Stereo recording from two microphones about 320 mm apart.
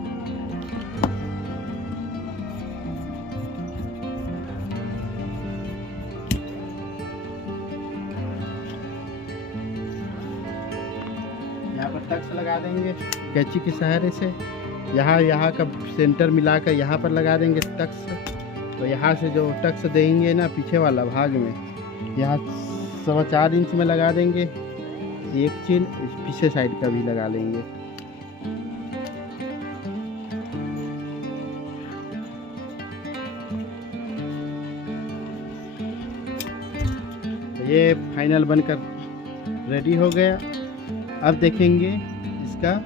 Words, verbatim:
यहाँ पर टक्स लगा देंगे कैंची के सहारे से। यहाँ यहाँ का सेंटर मिलाकर यहाँ पर लगा देंगे टक्स। तो यहाँ से जो टक्स देंगे ना पीछे वाला भाग में, यहाँ सवा चार इंच में लगा देंगे एक चीन, पीछे साइड का भी लगा लेंगे। ये फाइनल बनकर रेडी हो गया। अब देखेंगे इसका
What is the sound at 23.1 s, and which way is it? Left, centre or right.
Speech, centre.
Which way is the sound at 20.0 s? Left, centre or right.
Left.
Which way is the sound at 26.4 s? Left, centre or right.
Centre.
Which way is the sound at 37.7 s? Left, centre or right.
Left.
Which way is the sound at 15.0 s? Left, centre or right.
Left.